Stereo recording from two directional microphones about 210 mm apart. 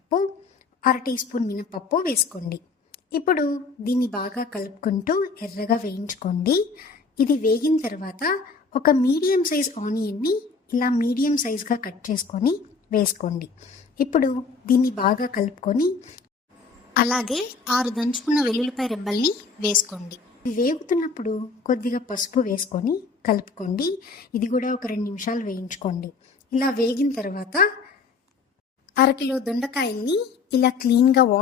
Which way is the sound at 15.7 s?
45° left (ahead or behind).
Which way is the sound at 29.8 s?
50° left (ahead or behind).